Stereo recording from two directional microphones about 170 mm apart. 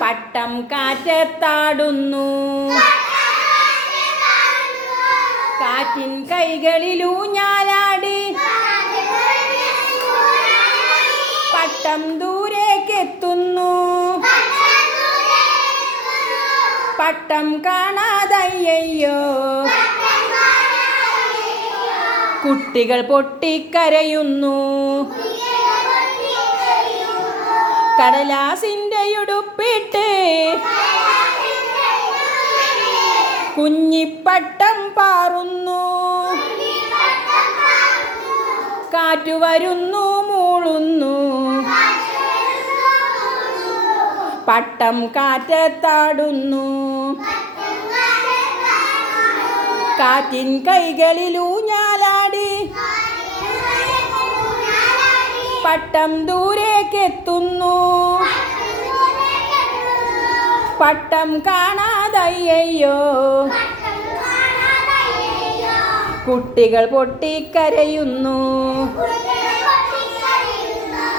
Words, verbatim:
പട്ടം കാറ്റത്താടുന്നു, കാറ്റിൻ കൈകളിലൂഞ്ഞാലാടി പട്ടം ദൂരേക്കെത്തുന്നു, പട്ടം കാണാതയ്യോ. കുട്ടികൾ പൊട്ടിക്കരയുന്നു, കടലാസിൻ്റെ ഉടുപ്പിട്ട് കുഞ്ഞിപ്പട്ടം പാറുന്നു, കാറ്റു വരുന്നു മൂളുന്നു, പട്ടം കാറ്റത്താടുന്നു, കാറ്റിൻ കൈകളിലൂഞ്ഞാലാടി പട്ടം ദൂരേക്കെത്തുന്നു, പട്ടം കാണാതയ്യോ. കുട്ടികൾ പൊട്ടിക്കരയുന്നു.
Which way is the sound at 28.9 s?
5° left (ahead or behind).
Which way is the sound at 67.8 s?
10° left (ahead or behind).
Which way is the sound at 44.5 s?
10° left (ahead or behind).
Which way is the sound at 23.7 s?
5° left (ahead or behind).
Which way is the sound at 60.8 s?
10° left (ahead or behind).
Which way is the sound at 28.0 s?
5° left (ahead or behind).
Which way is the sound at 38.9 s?
5° left (ahead or behind).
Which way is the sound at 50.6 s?
35° left (ahead or behind).